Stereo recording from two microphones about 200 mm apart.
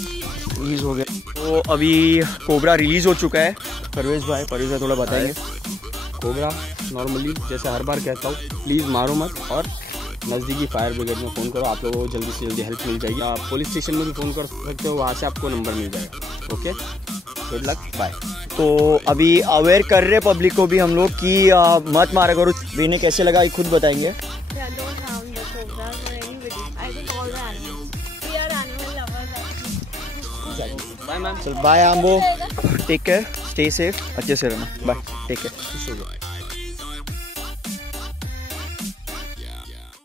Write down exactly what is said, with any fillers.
Release हो गया। तो अभी कोबरा रिलीज़ हो चुका है। परवेज़ भाई परवेज़ भाई थोड़ा बताएंगे। कोबरा नॉर्मली जैसे हर बार कहता हूँ, प्लीज़ मारो मत और नज़दीकी फायर ब्रिगेड में फ़ोन करो, आप लोगों को जल्दी से जल्दी हेल्प मिल जाएगी। आप पुलिस स्टेशन में भी फ़ोन कर सकते हो, वहाँ से आपको नंबर मिल जाएगा। Okay, good luck, bye. तो अभी अवेयर कर रहे पब्लिक को भी हम लोग कि आ, मत मारा करो। इन्हें कैसे लगा खुद बताएंगे। बाय मैम, चल बाय आम्बो, टेक केयर, स्टे सेफ, अच्छे से रहना, बाय, टेक केयर।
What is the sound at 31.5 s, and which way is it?
Speech, 35° right (ahead or behind).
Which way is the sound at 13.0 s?
15° right (ahead or behind).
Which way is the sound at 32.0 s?
20° right (ahead or behind).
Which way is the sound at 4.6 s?
15° right (ahead or behind).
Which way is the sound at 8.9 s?
15° right (ahead or behind).